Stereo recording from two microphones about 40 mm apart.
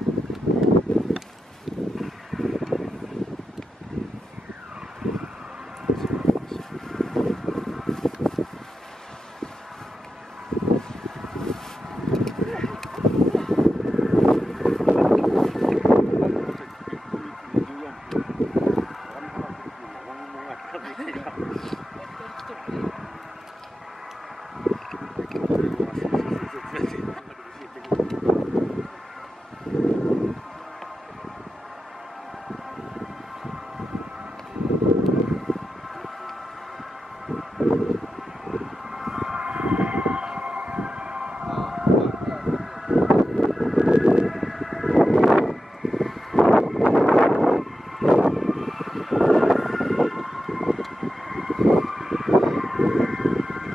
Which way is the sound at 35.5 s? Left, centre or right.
Centre.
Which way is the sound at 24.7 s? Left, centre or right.
Left.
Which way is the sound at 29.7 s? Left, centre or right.
Left.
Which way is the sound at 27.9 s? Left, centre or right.
Right.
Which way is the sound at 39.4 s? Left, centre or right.
Right.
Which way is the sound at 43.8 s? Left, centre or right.
Right.